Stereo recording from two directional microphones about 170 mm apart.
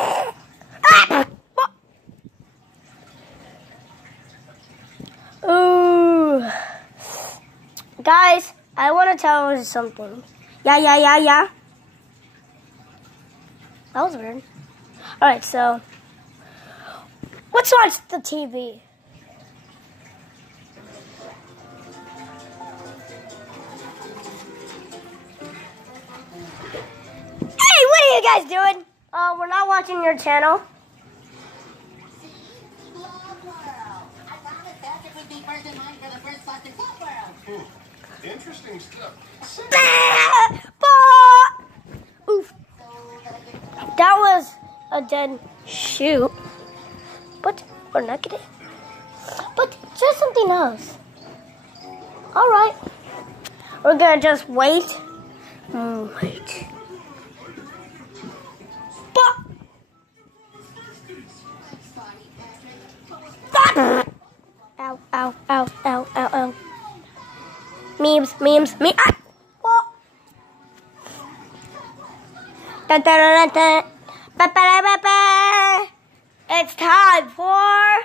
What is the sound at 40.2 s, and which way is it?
Baby cry, 5° right (ahead or behind).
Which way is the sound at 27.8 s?
5° right (ahead or behind).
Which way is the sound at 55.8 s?
10° right (ahead or behind).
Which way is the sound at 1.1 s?
5° left (ahead or behind).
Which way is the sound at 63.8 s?
10° left (ahead or behind).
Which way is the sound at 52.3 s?
30° right (ahead or behind).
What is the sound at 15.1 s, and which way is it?
A woman's voice, 10° left (ahead or behind).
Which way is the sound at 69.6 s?
25° left (ahead or behind).